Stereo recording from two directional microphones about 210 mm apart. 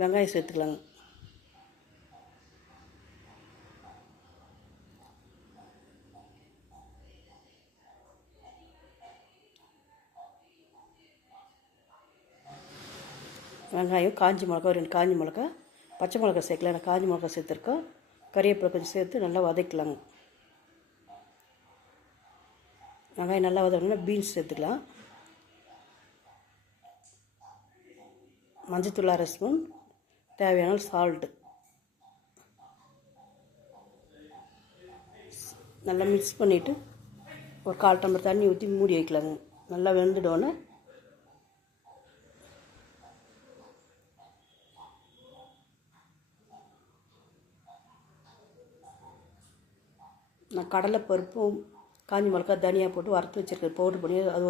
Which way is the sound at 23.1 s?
30° left (ahead or behind).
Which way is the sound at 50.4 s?
25° left (ahead or behind).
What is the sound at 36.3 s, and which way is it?
Speech, 25° left (ahead or behind).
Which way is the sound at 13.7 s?
30° left (ahead or behind).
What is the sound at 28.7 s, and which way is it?
A woman's voice, 30° left (ahead or behind).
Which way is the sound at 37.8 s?
25° left (ahead or behind).